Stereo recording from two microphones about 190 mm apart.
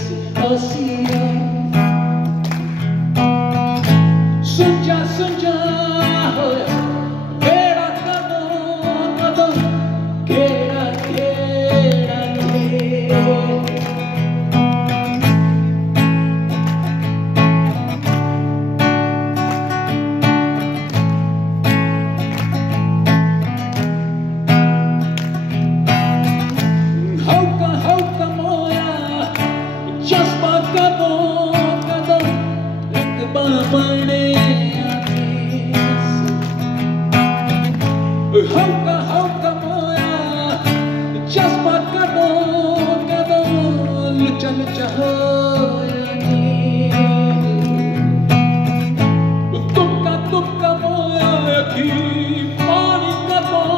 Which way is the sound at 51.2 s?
65° right (ahead or behind).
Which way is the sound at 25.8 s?
65° right (ahead or behind).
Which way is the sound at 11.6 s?
65° right (ahead or behind).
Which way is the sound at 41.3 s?
65° right (ahead or behind).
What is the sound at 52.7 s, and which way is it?
Music, 65° right (ahead or behind).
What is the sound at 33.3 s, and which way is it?
Music, 65° right (ahead or behind).